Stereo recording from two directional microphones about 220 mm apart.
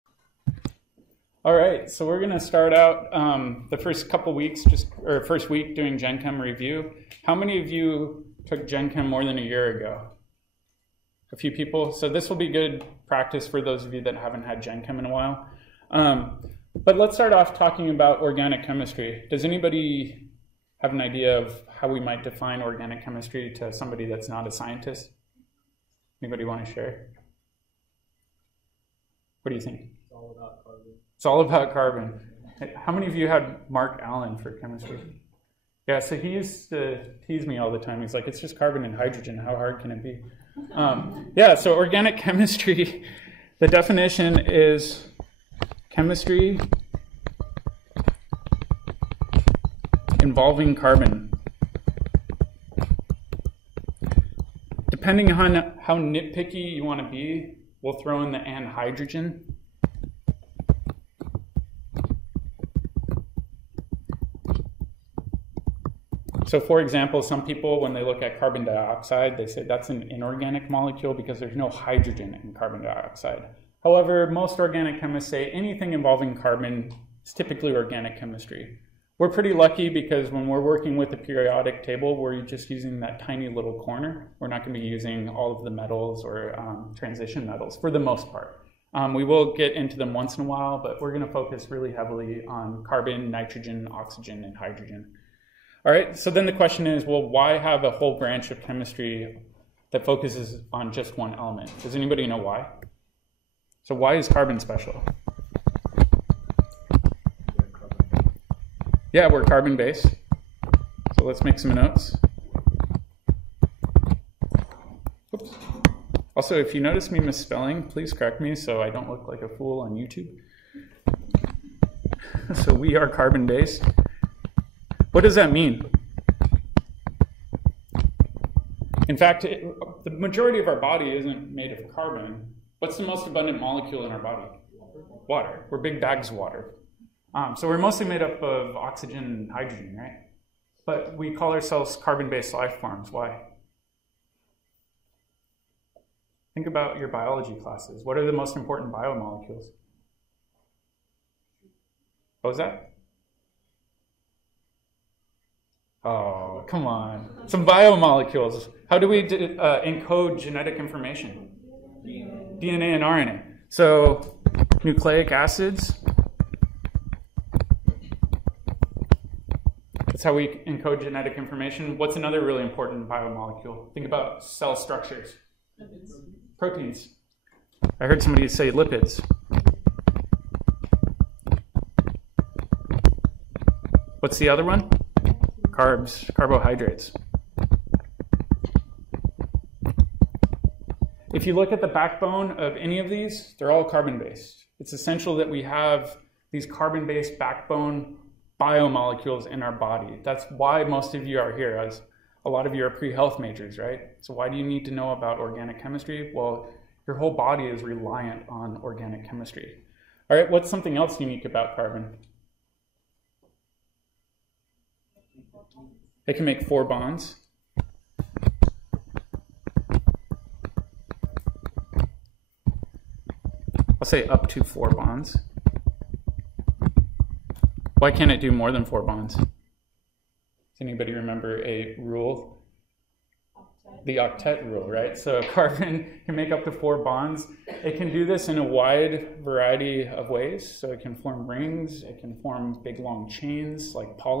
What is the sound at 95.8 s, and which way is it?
Speech, 15° left (ahead or behind).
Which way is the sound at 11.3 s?
5° left (ahead or behind).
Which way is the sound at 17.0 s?
50° left (ahead or behind).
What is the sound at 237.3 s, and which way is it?
Speech, centre (ahead or behind).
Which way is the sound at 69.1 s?
25° left (ahead or behind).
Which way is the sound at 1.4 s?
5° left (ahead or behind).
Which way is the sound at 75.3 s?
5° left (ahead or behind).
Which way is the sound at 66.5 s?
5° left (ahead or behind).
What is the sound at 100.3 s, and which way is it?
Speech, 25° left (ahead or behind).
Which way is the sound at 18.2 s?
20° left (ahead or behind).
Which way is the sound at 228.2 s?
Centre (ahead or behind).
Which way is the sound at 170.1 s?
5° right (ahead or behind).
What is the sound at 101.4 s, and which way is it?
A man's voice, 5° left (ahead or behind).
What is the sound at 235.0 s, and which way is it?
Speech, 10° left (ahead or behind).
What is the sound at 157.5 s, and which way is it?
A man's voice, centre (ahead or behind).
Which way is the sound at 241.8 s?
20° left (ahead or behind).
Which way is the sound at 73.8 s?
40° left (ahead or behind).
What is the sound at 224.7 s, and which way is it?
Speech, 10° left (ahead or behind).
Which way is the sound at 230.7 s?
20° left (ahead or behind).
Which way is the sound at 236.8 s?
20° right (ahead or behind).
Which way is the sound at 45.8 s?
20° right (ahead or behind).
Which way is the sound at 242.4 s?
5° left (ahead or behind).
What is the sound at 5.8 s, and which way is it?
Speech, 30° left (ahead or behind).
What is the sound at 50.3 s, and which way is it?
Speech, 15° right (ahead or behind).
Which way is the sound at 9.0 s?
5° left (ahead or behind).